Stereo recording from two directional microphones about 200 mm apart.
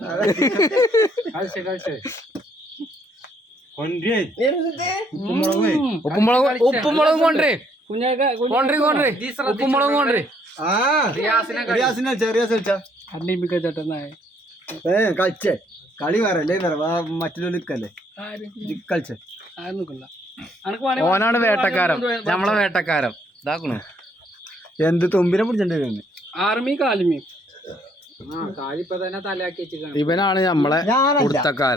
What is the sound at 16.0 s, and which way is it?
A man's voice, 10° left (ahead or behind).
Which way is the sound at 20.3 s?
Centre (ahead or behind).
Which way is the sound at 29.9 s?
20° left (ahead or behind).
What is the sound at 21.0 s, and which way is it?
A man's voice, 10° left (ahead or behind).